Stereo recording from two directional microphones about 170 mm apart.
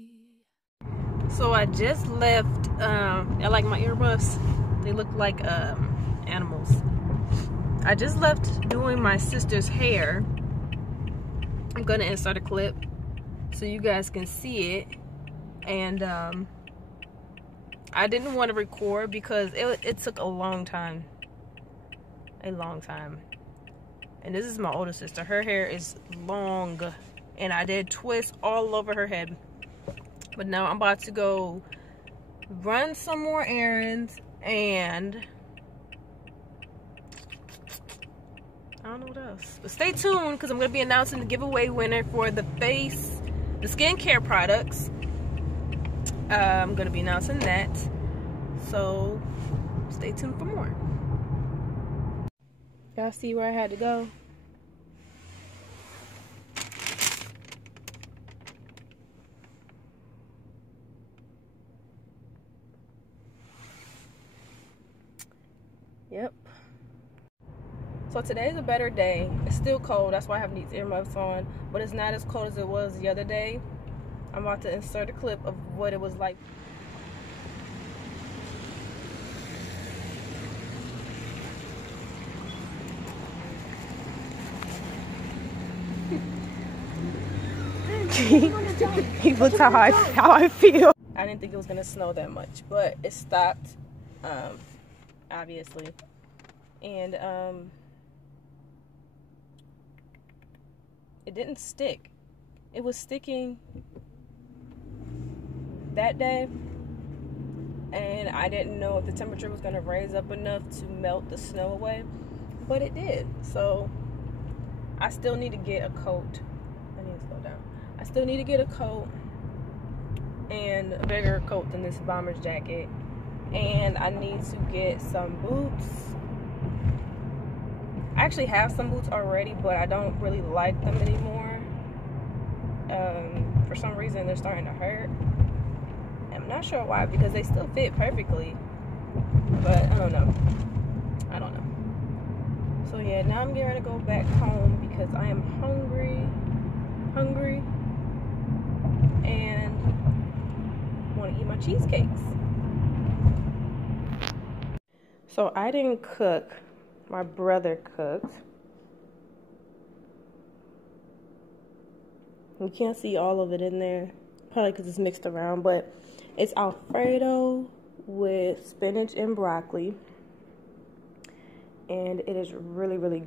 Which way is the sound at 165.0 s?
25° left (ahead or behind).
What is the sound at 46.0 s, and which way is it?
Speech, 10° left (ahead or behind).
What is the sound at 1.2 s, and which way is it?
Speech, 10° left (ahead or behind).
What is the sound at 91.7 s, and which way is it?
Speech, 30° left (ahead or behind).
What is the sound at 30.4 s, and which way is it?
Speech, centre (ahead or behind).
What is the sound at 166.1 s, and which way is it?
Speech, 35° left (ahead or behind).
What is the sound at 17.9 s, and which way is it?
Speech, 5° left (ahead or behind).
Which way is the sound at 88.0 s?
5° left (ahead or behind).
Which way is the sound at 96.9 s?
40° left (ahead or behind).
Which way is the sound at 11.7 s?
5° left (ahead or behind).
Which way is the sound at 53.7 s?
45° right (ahead or behind).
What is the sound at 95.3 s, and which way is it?
Speech, 40° left (ahead or behind).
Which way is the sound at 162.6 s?
25° left (ahead or behind).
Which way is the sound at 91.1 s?
45° left (ahead or behind).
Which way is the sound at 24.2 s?
5° left (ahead or behind).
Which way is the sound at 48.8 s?
5° left (ahead or behind).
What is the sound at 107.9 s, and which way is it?
Speech, 50° left (ahead or behind).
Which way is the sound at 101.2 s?
45° left (ahead or behind).